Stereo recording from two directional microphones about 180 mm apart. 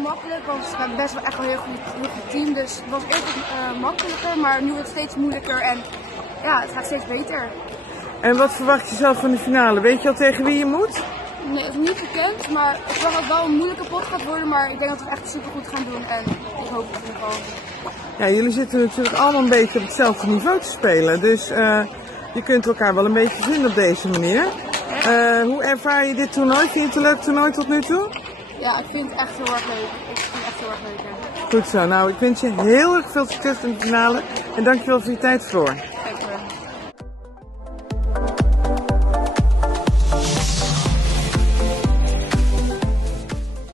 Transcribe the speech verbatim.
Makkelijk, want we hebben best wel echt een heel goed, heel goed team. Dus het was eerst uh, makkelijker, maar nu wordt het steeds moeilijker en ja, het gaat steeds beter. En wat verwacht je zelf van de finale? Weet je al tegen wie je moet? Nee, het is niet bekend, maar ik verwacht dat het wel een moeilijke pot gaat worden, maar ik denk dat we het echt super goed gaan doen en ik hoop het in ieder geval. Ja, jullie zitten natuurlijk allemaal een beetje op hetzelfde niveau te spelen, dus uh, je kunt elkaar wel een beetje vinden op deze manier. Uh, hoe ervaar je dit toernooi? Vind je het een leuk toernooi tot nu toe? Ja, ik vind het echt heel erg leuk. Ik vind het echt heel erg leuk, ja. Goed zo, nou ik wens je heel erg veel succes in de finale en dankjewel voor je tijd, Floor.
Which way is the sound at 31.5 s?
20° left (ahead or behind).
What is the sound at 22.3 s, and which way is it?
Speech, 20° left (ahead or behind).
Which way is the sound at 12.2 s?
25° left (ahead or behind).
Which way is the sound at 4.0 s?
20° left (ahead or behind).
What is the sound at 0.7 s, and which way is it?
A man's voice, 20° left (ahead or behind).